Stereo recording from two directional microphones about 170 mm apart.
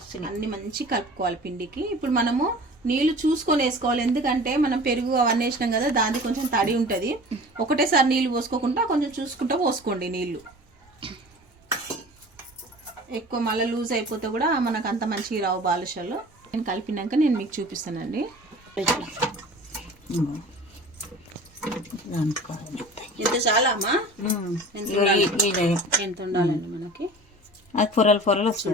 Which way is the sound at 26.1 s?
85° right.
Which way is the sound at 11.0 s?
30° right (ahead or behind).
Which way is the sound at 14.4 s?
60° right (ahead or behind).